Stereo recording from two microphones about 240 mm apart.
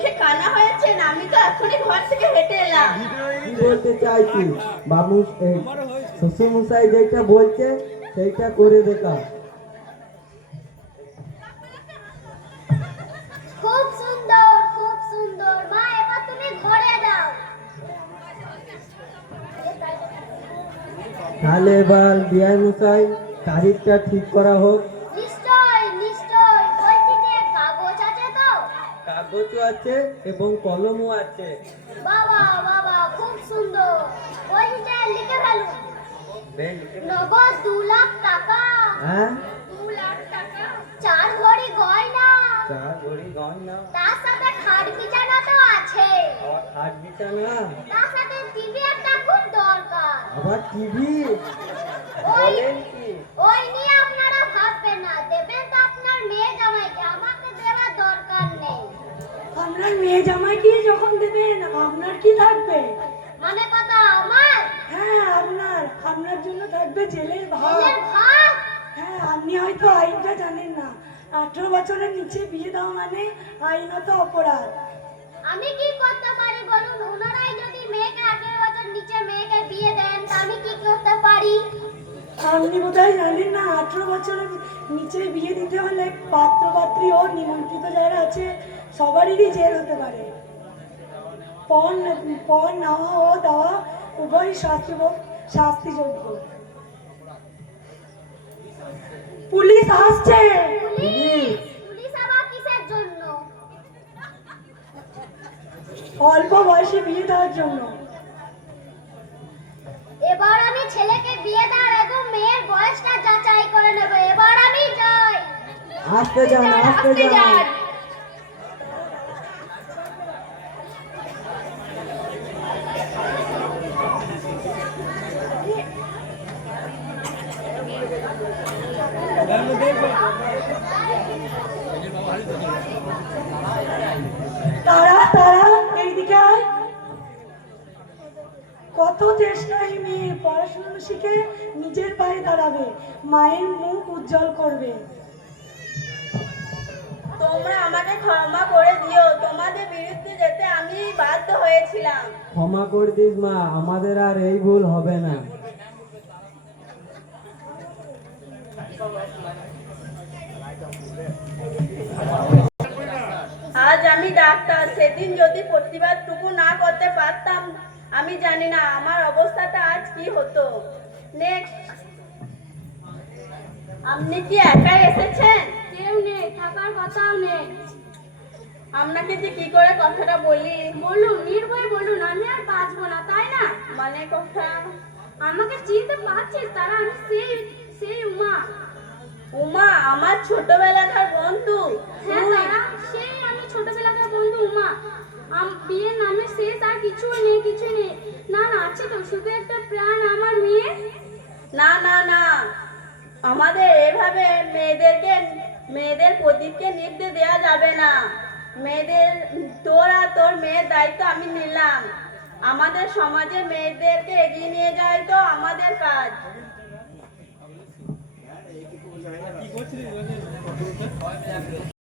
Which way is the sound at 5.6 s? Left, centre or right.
Left.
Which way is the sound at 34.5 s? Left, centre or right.
Left.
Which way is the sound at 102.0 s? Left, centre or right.
Left.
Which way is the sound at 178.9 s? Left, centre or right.
Left.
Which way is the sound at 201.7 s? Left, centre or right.
Left.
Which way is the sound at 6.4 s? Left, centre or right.
Left.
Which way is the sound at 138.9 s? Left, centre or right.
Left.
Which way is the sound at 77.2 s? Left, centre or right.
Left.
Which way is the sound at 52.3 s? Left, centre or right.
Left.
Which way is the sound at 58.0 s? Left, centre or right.
Left.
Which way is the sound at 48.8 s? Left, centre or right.
Left.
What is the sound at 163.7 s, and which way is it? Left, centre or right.
A woman's voice, left.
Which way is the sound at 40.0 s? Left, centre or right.
Left.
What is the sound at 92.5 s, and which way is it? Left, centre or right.
A woman's voice, left.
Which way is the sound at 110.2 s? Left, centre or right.
Left.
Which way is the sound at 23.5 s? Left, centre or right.
Left.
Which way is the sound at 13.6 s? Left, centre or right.
Left.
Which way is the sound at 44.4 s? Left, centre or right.
Left.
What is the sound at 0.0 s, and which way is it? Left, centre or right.
Music, left.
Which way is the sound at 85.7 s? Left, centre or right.
Left.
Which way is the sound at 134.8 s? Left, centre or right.
Left.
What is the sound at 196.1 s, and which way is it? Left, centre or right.
A woman's voice, left.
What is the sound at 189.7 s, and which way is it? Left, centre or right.
A woman's voice, left.